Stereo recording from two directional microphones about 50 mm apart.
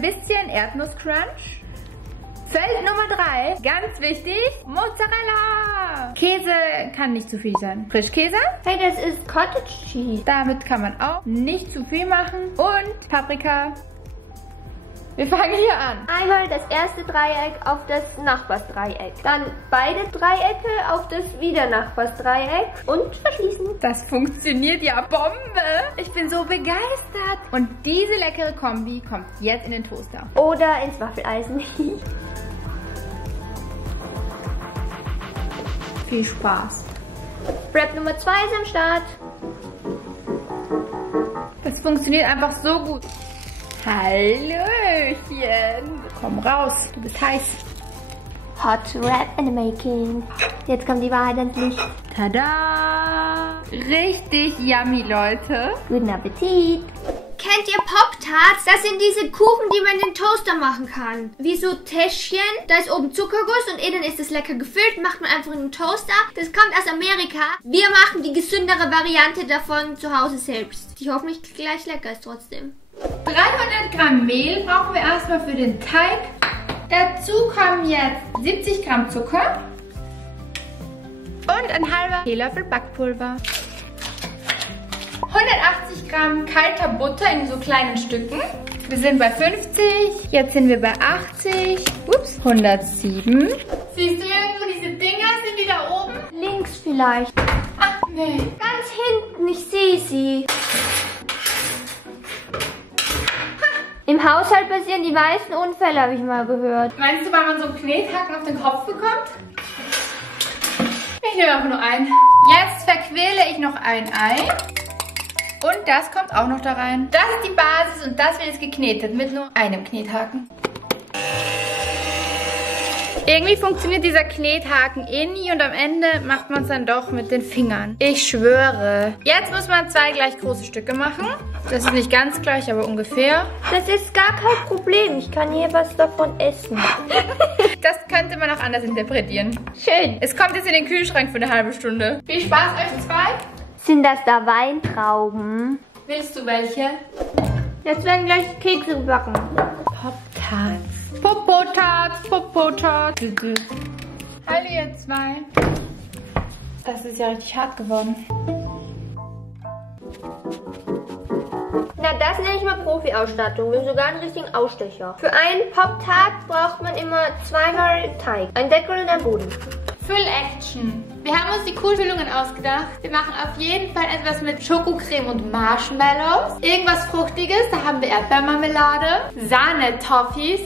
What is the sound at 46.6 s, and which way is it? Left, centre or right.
A woman's voice, right.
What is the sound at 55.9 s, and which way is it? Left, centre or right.
A woman's voice, left.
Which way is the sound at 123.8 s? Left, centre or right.
Centre.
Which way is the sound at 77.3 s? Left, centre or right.
Left.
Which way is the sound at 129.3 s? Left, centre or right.
Left.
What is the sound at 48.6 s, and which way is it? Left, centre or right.
A woman's voice, left.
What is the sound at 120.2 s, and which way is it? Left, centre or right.
Music, left.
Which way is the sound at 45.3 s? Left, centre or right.
Right.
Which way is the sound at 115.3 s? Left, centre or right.
Centre.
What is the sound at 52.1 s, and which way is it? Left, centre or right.
Female singing, right.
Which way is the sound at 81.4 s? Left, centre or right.
Centre.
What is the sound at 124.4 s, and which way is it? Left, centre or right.
A woman's voice, centre.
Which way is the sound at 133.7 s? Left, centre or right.
Left.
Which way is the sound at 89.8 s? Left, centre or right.
Right.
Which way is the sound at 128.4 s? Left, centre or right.
Centre.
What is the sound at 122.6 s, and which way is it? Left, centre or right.
Sewing machine, left.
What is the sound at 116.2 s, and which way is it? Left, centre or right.
Speech, centre.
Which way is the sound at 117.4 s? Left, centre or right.
Right.